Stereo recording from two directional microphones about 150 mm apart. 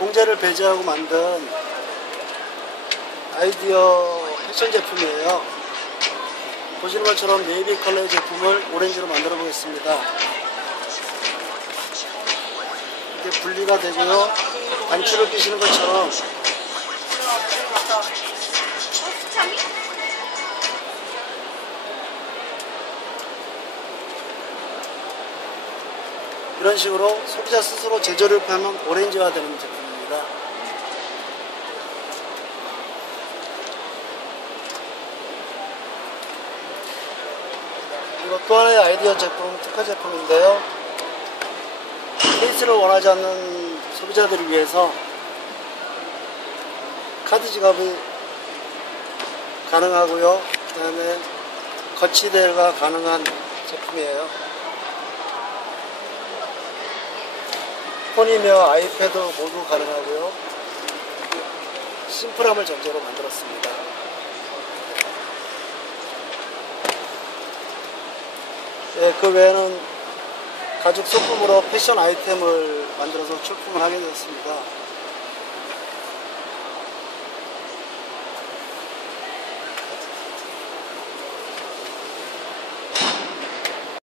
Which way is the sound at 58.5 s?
35° left (ahead or behind).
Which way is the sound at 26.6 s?
30° left (ahead or behind).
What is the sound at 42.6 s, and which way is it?
Speech, 30° left (ahead or behind).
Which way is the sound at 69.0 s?
40° left (ahead or behind).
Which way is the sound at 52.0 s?
35° left (ahead or behind).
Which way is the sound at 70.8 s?
40° left (ahead or behind).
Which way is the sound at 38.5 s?
35° left (ahead or behind).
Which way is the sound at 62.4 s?
30° left (ahead or behind).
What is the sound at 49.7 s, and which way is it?
Speech, 40° left (ahead or behind).